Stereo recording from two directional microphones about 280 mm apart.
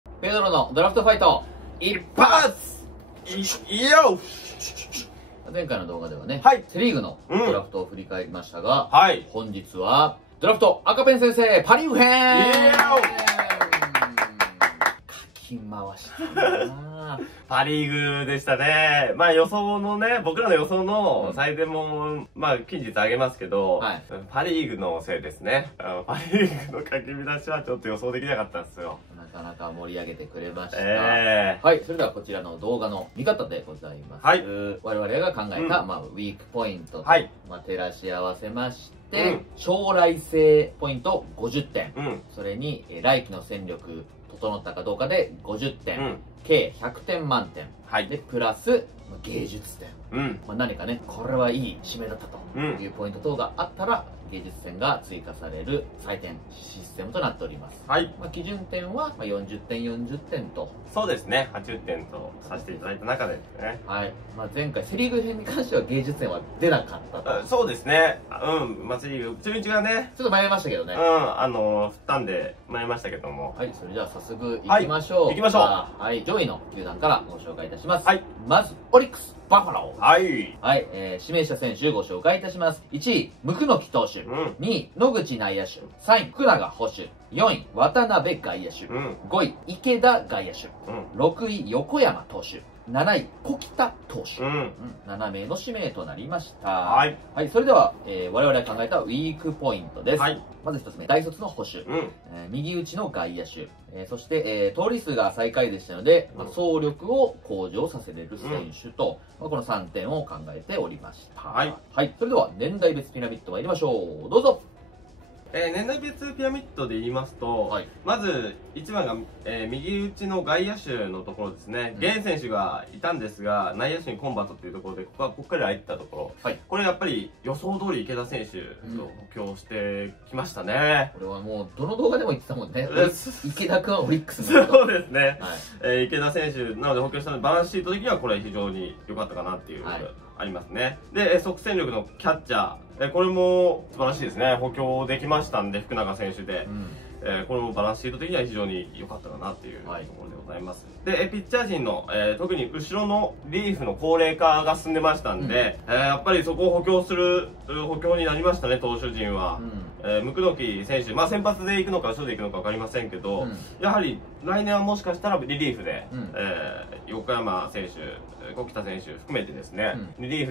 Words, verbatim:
ペドロのドラフトファイト一発いよ。前回の動画ではね、はい、セ・リーグのドラフトを振り返りましたが、うん、はい、本日はドラフト赤ペン先生パ・リーグ編。かき回したなパ・リーグでしたね。まあ予想のね、僕らの予想の採点も、まあ近日あげますけど、はい、パ・リーグのせいですね。パ・リーグのかき乱しはちょっと予想できなかったんですよ。なかなか盛り上げてくれました。えー、はい、それではこちらの動画の見方でございます。はい、我々が考えた、うん、まあウィークポイントと、はい、まあ照らし合わせまして、うん、将来性ポイントごじゅってん、うん、それに来季の戦力整ったかどうかでごじゅってん、うん、計ひゃくてん満点、はい、でプラス芸術点、うん、まあ何かね、これはいい締めだったというポイント等があったら、うん、芸術点が追加される採点システムとなっております。はい、まあ基準点はよんじゅってんよんじゅってんと、そうですね、はちじゅってんとさせていただいた中でですね。はい、まあ前回セ・リーグ編に関しては芸術点は出なかったと。そうですね、うん、まあセ・リーグ中日がねちょっと迷いましたけどね、うん、あの振ったんで迷いましたけども。はい、それじゃあ早速いきましょう。はい、いきましょう。はい、上位の球団からご紹介いたします。はい、まずオリックスバファロー。はい、はい、えー、指名した選手ご紹介いたします。いちい椋木投手、うん、にい野口内野手、さんい福永捕手、よんい渡辺外野手、うん、ごい池田外野手、うん、ろくい横山投手、なない小北投手、うん、うん、ななめいの指名となりました。はい、はい、それでは、えー、我々が考えたウィークポイントです。はい、まずひとつめ、大卒の捕手、うん、えー、右打ちの外野手、えー、そして、えー、通り数が最下位でしたので、うん、まあ、走力を向上させれる選手と、うん、まあ、このさんてんを考えておりました。はい、はい、それでは年代別ピラミッド参りましょう。どうぞ。えー、年代別ピラミッドで言いますと、はい、まずいちばんが、えー、右打ちの外野手のところですね。ゲン選手がいたんですが、内野手にコンバートというところで、ここはぽっかり空いてたところ、はい、これやっぱり予想通り池田選手と補強してきましたね。うん、これはもうどの動画でも言ってたもんね。池田君はオリックスのそうですね、はい、えー、池田選手なので補強したので、バランスシート的にはこれは非常に良かったかなっていうのがありますね。はい、で即戦力のキャッチャー、これも素晴らしいですね。補強できましたんで、福永選手で、うん、えー、これもバランスシート的には非常に良かったかなっていうところでございます。はい、でピッチャー陣の、えー、特に後ろのリーフの高齢化が進んでましたんで、うん、えー、やっぱりそこを補強する補強になりましたね、投手陣は。うん、えー、椋木選手、まあ、先発でいくのか後ろでいくのか分かりませんけど、うん、やはり来年はもしかしたらリリーフで、うん、えー、横山選手、小北選手含めてですね、うん、リリーフ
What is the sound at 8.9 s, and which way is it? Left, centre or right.
Speech, centre.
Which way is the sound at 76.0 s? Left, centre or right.
Centre.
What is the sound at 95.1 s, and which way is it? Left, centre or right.
Speech, centre.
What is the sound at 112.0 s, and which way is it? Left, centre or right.
Speech, centre.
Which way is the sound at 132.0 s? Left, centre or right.
Centre.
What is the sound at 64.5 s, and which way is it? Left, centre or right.
Speech, centre.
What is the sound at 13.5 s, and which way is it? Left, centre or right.
Clapping, centre.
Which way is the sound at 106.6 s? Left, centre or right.
Centre.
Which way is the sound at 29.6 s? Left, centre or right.
Centre.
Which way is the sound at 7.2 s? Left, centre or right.
Centre.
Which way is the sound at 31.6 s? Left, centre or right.
Centre.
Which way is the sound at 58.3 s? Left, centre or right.
Centre.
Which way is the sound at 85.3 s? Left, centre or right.
Centre.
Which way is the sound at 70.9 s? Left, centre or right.
Centre.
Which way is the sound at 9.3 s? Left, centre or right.
Centre.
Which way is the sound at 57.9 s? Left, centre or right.
Centre.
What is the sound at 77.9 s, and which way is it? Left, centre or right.
A man's voice, centre.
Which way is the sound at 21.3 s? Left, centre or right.
Centre.